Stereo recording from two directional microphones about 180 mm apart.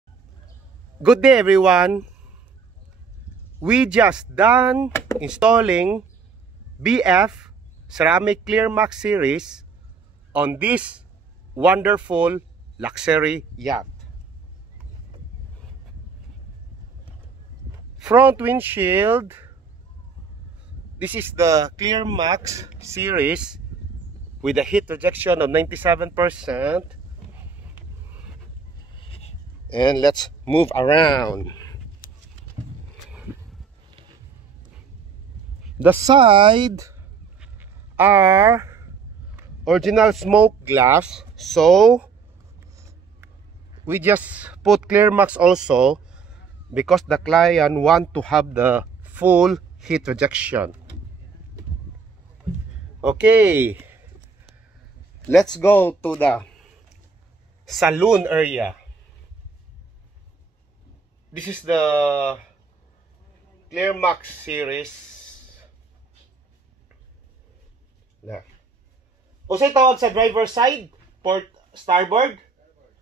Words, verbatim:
Good day everyone. We just done installing B F Ceramic Clear Max series on this wonderful luxury yacht. Front windshield. This is the Clear Max series with a heat rejection of ninety-seven percent. And let's move around. The side are original smoke glass, so we just put Clear Max also because the client want to have the full heat rejection. Okay, let's go to the saloon area. This is the Clear Max series. Usay tawag sa driver side, port starboard.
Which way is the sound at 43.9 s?
10° right (ahead or behind).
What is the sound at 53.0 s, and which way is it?
Speech, 5° right (ahead or behind).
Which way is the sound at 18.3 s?
10° right (ahead or behind).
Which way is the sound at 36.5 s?
20° right (ahead or behind).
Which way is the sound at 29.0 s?
30° left (ahead or behind).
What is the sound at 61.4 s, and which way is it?
Speech, 10° right (ahead or behind).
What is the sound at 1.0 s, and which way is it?
Speech, 5° right (ahead or behind).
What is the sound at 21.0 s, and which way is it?
Speech, 10° right (ahead or behind).